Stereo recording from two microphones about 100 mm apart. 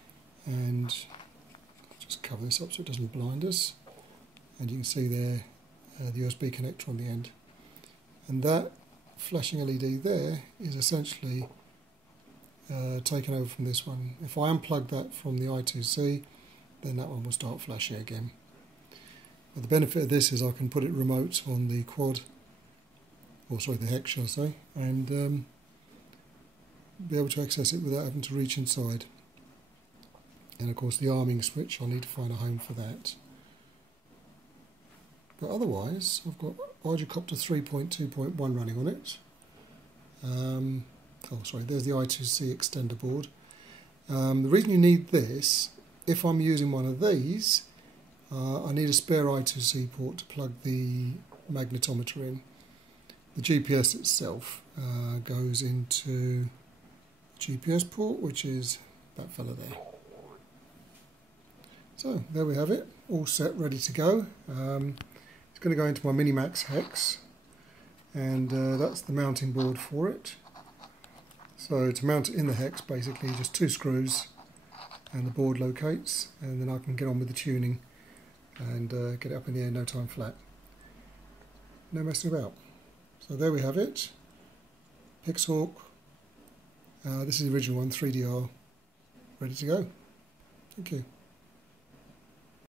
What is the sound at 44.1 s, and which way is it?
Speech, 45° right (ahead or behind).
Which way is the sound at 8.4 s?
60° right (ahead or behind).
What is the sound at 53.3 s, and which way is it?
Speech, 55° right (ahead or behind).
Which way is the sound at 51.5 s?
50° right (ahead or behind).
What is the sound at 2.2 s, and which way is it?
Speech, 55° right (ahead or behind).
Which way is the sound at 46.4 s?
50° right (ahead or behind).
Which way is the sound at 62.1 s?
55° right (ahead or behind).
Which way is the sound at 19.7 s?
60° right (ahead or behind).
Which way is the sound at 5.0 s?
55° right (ahead or behind).